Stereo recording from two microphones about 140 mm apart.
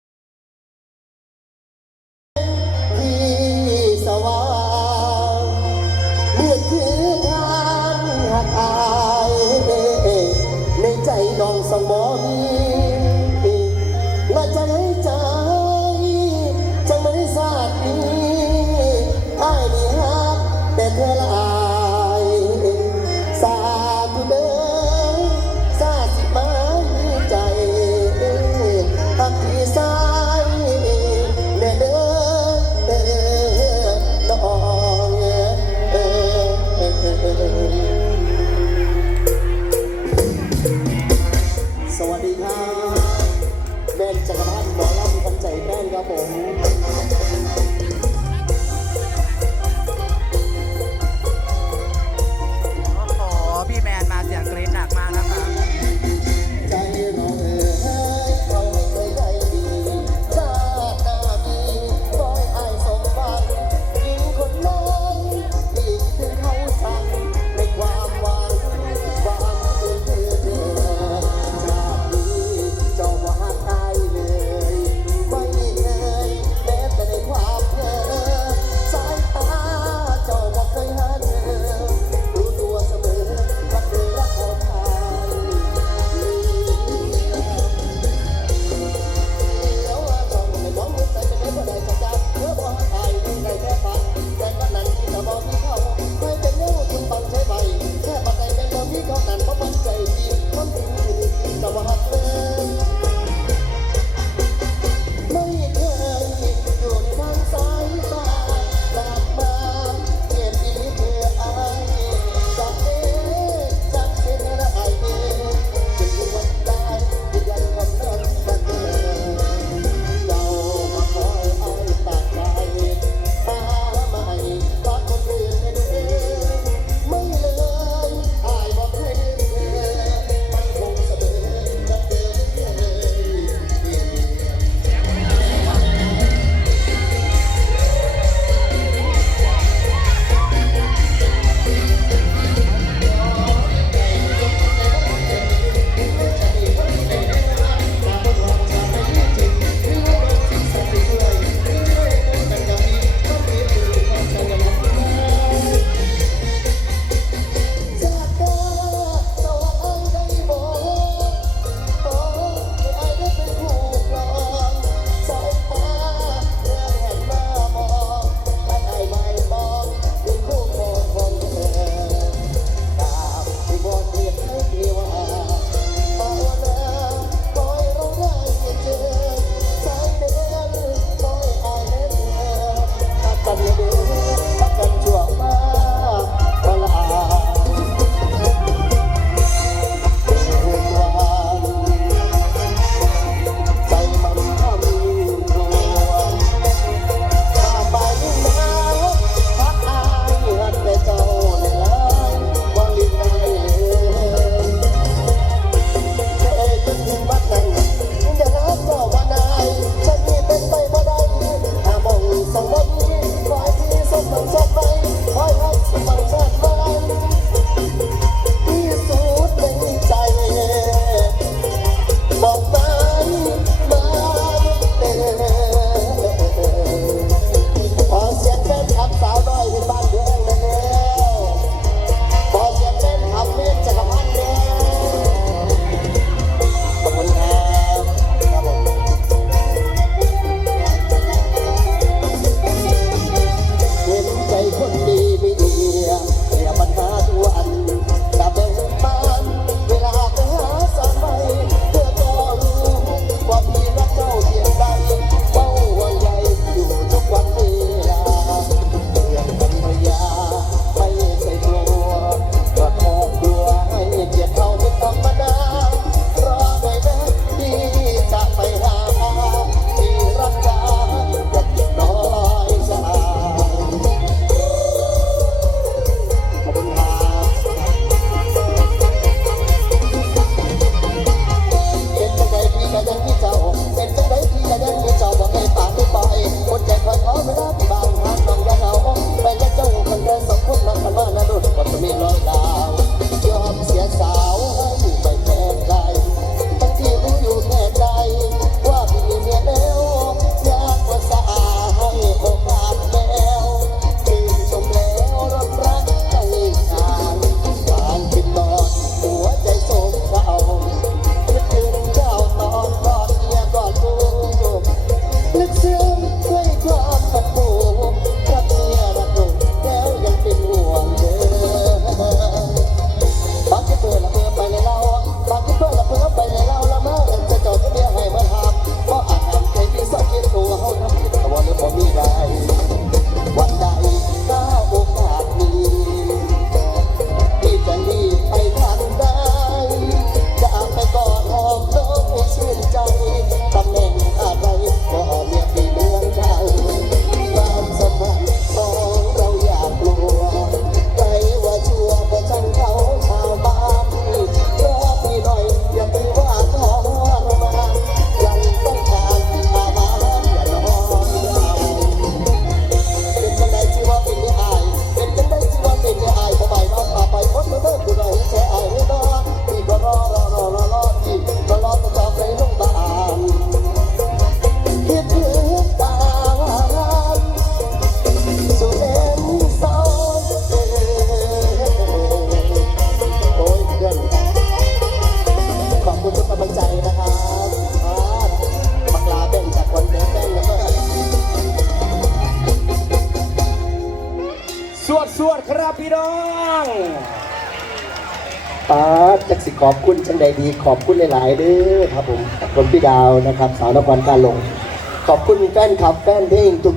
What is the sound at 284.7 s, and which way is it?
Music, 30° left (ahead or behind).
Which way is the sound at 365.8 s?
30° left (ahead or behind).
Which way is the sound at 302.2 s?
5° right (ahead or behind).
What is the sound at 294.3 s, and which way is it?
Music, 30° left (ahead or behind).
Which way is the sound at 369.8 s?
30° left (ahead or behind).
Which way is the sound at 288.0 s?
30° left (ahead or behind).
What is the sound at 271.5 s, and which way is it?
Music, 30° left (ahead or behind).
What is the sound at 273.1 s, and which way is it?
Music, 10° left (ahead or behind).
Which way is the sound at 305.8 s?
30° left (ahead or behind).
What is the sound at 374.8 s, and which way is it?
Music, 20° left (ahead or behind).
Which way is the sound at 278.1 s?
30° left (ahead or behind).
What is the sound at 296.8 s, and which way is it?
Music, 30° left (ahead or behind).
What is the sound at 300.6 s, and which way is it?
Music, 30° left (ahead or behind).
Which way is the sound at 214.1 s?
20° left (ahead or behind).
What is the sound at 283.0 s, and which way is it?
Music, 30° left (ahead or behind).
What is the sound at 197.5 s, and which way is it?
Music, 20° left (ahead or behind).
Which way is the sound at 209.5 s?
20° left (ahead or behind).